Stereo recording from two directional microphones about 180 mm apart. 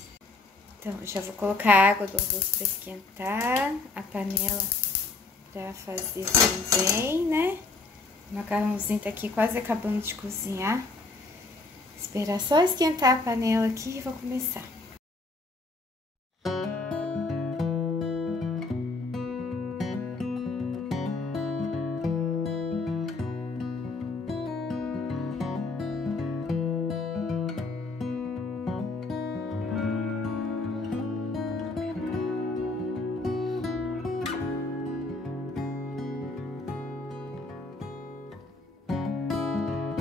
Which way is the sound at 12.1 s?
20° right (ahead or behind).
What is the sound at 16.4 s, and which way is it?
Music, centre (ahead or behind).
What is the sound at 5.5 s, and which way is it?
Speech, 15° right (ahead or behind).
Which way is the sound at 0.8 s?
15° right (ahead or behind).